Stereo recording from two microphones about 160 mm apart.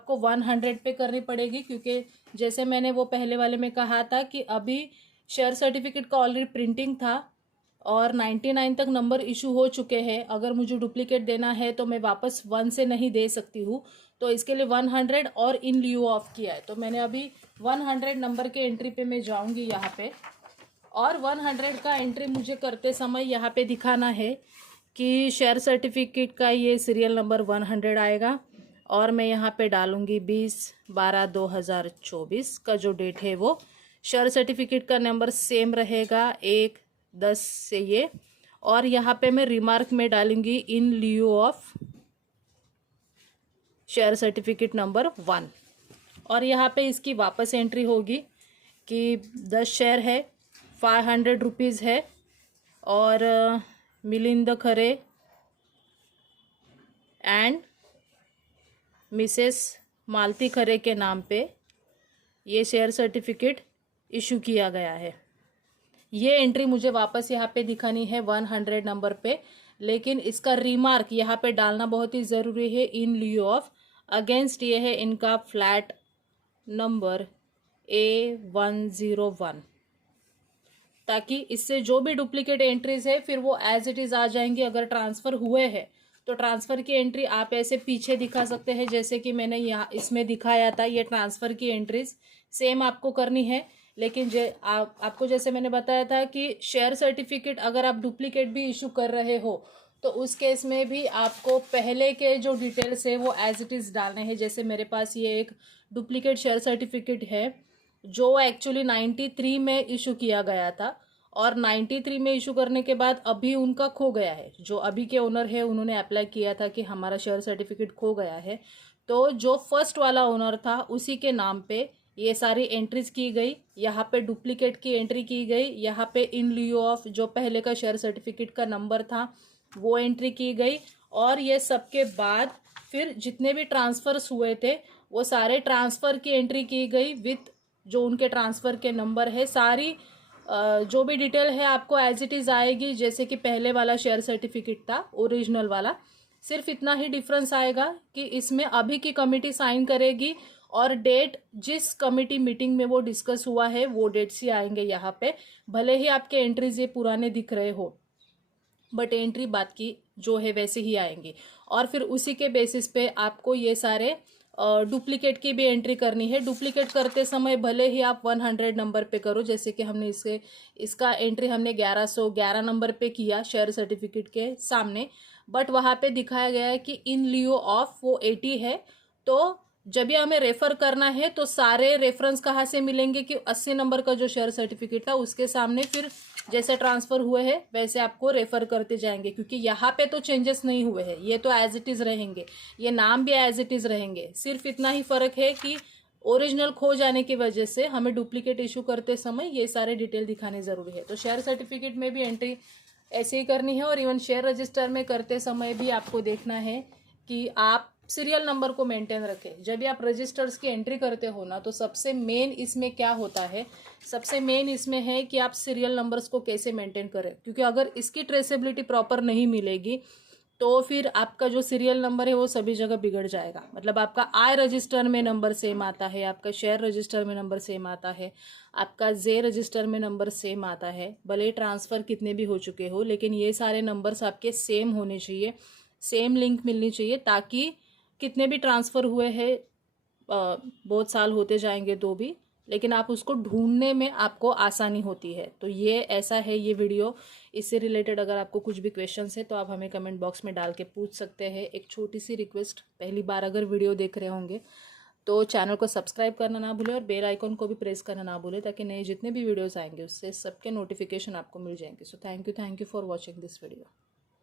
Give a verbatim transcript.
आपको one hundred पे करनी पड़ेगी, क्योंकि जैसे मैंने वो पहले वाले में कहा था कि अभी शेयर सर्टिफिकेट का ऑलरेडी प्रिंटिंग था और निन्यानवे तक नंबर इशू हो चुके हैं। अगर मुझे डुप्लीकेट देना है तो मैं वापस वन से नहीं दे सकती हूँ, तो इसके लिए वन हंड्रेड और इन लियो ऑफ किया है। तो मैंने अभी वन हंड्रेड नंबर के एंट्री पे मैं जाऊँगी यहाँ पे, और वन हंड्रेड का एंट्री मुझे करते समय यहाँ पे दिखाना है कि शेयर सर्टिफिकेट का ये सीरियल नंबर वन हंड्रेड आएगा, और मैं यहाँ पे डालूँगी बीस बारह दो हज़ार चौबीस का जो डेट है वो। शेयर सर्टिफिकेट का नंबर सेम रहेगा एक दस से ये, और यहाँ पे मैं रिमार्क में डालूँगी इन लियो of share certificate number one, और यहाँ पे इसकी वापस एंट्री होगी कि दस शेयर है, फाइव हंड्रेड रुपीज़ है, और मिलिंद खरे एंड मिसेस मालती खरे के नाम पे ये शेयर सर्टिफिकेट इशू किया गया है। ये एंट्री मुझे वापस यहाँ पे दिखानी है वन हंड्रेड नंबर पे, लेकिन इसका रिमार्क यहाँ पे डालना बहुत ही ज़रूरी है इन लियो ऑफ। अगेंस्ट ये है इनका flat number A one zero one, ताकि इससे जो भी डुप्लीकेट एंट्रीज है फिर वो एज इट इज़ आ जाएंगी। अगर ट्रांसफ़र हुए हैं तो ट्रांसफ़र की एंट्री आप ऐसे पीछे दिखा सकते हैं, जैसे कि मैंने यहाँ इसमें दिखाया था। ये ट्रांसफ़र की एंट्रीज सेम आपको करनी है, लेकिन जे आप, आपको जैसे मैंने बताया था कि शेयर सर्टिफिकेट अगर आप डुप्लीकेट भी इशू कर रहे हो तो उस केस में भी आपको पहले के जो डिटेल्स है वो एज इट इज़ डालने हैं। जैसे मेरे पास ये एक डुप्लीकेट शेयर सर्टिफिकेट है जो एक्चुअली नाइन्टी थ्री में इशू किया गया था, और नाइन्टी थ्री में इशू करने के बाद अभी उनका खो गया है। जो अभी के ओनर है उन्होंने अप्लाई किया था कि हमारा शेयर सर्टिफिकेट खो गया है, तो जो फर्स्ट वाला ओनर था उसी के नाम पे ये सारी एंट्रीज की गई। यहाँ पे डुप्लीकेट की एंट्री की गई, यहाँ पे इन लियो ऑफ जो पहले का शेयर सर्टिफिकेट का नंबर था वो एंट्री की गई, और ये सबके बाद फिर जितने भी ट्रांसफ़र्स हुए थे वो सारे ट्रांसफ़र की एंट्री की गई विथ जो उनके ट्रांसफ़र के नंबर है। सारी जो भी डिटेल है आपको एज इट इज़ आएगी, जैसे कि पहले वाला शेयर सर्टिफिकेट था ओरिजिनल वाला। सिर्फ इतना ही डिफरेंस आएगा कि इसमें अभी की कमेटी साइन करेगी, और डेट जिस कमेटी मीटिंग में वो डिस्कस हुआ है वो डेट्स ही आएंगे यहाँ पे। भले ही आपके एंट्रीज ये पुराने दिख रहे हो, बट एंट्री बात की जो है वैसे ही आएंगी, और फिर उसी के बेसिस पे आपको ये सारे डुप्लीकेट की भी एंट्री करनी है। डुप्लीकेट करते समय भले ही आप वन हंड्रेड नंबर पे करो, जैसे कि हमने इसके इसका एंट्री हमने ग्यारह सौ ग्यारह नंबर पे किया शेयर सर्टिफिकेट के सामने, बट वहाँ पे दिखाया गया है कि इन लियो ऑफ वो अस्सी है। तो जब भी हमें रेफर करना है तो सारे रेफरेंस कहाँ से मिलेंगे कि अस्सी नंबर का जो शेयर सर्टिफिकेट था उसके सामने फिर जैसे ट्रांसफ़र हुए हैं वैसे आपको रेफ़र करते जाएंगे, क्योंकि यहाँ पे तो चेंजेस नहीं हुए हैं, ये तो एज इट इज़ रहेंगे, ये नाम भी एज इट इज़ रहेंगे। सिर्फ इतना ही फ़र्क है कि ओरिजिनल खो जाने की वजह से हमें डुप्लीकेट इशू करते समय ये सारे डिटेल दिखाने ज़रूरी है। तो शेयर सर्टिफिकेट में भी एंट्री ऐसे ही करनी है, और इवन शेयर रजिस्टर में करते समय भी आपको देखना है कि आप सीरियल नंबर को मेंटेन रखें। जब भी आप रजिस्टर्स की एंट्री करते हो ना, तो सबसे मेन इसमें क्या होता है, सबसे मेन इसमें है कि आप सीरियल नंबर्स को कैसे मेंटेन करें, क्योंकि अगर इसकी ट्रेसेबिलिटी प्रॉपर नहीं मिलेगी तो फिर आपका जो सीरियल नंबर है वो सभी जगह बिगड़ जाएगा। मतलब आपका आई रजिस्टर में नंबर सेम आता है, आपका शेयर रजिस्टर में नंबर सेम आता है, आपका जे रजिस्टर में नंबर सेम आता है, भले ट्रांसफ़र कितने भी हो चुके हो, लेकिन ये सारे नंबर्स आपके सेम होने चाहिए, सेम लिंक मिलनी चाहिए, ताकि कितने भी ट्रांसफ़र हुए हैं बहुत साल होते जाएंगे तो भी, लेकिन आप उसको ढूंढने में आपको आसानी होती है। तो ये ऐसा है ये वीडियो। इससे रिलेटेड अगर आपको कुछ भी क्वेश्चंस है तो आप हमें कमेंट बॉक्स में डाल के पूछ सकते हैं। एक छोटी सी रिक्वेस्ट, पहली बार अगर वीडियो देख रहे होंगे तो चैनल को सब्सक्राइब करना ना भूलें, और बेल आइकन को भी प्रेस करना ना भूलें, ताकि नए जितने भी वीडियोज़ आएंगे उससे सबके नोटिफिकेशन आपको मिल जाएंगे। So thank you thank you for watching this video.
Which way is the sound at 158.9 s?
30° right (ahead or behind).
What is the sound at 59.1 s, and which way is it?
Speech, 50° right (ahead or behind).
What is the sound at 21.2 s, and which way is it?
A woman's voice, 30° right (ahead or behind).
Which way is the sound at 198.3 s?
35° right (ahead or behind).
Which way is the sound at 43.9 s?
45° right (ahead or behind).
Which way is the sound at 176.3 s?
30° right (ahead or behind).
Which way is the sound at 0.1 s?
45° right (ahead or behind).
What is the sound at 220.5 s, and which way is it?
Speech, 35° right (ahead or behind).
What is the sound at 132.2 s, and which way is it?
A woman's voice, 40° right (ahead or behind).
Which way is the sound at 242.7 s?
35° right (ahead or behind).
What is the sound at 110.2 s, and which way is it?
Speech, 30° right (ahead or behind).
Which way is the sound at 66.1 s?
45° right (ahead or behind).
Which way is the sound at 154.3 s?
30° right (ahead or behind).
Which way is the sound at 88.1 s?
40° right (ahead or behind).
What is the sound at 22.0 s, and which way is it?
Speech, 30° right (ahead or behind).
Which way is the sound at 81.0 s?
35° right (ahead or behind).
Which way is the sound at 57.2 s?
50° right (ahead or behind).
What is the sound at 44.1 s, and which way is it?
A woman's voice, 45° right (ahead or behind).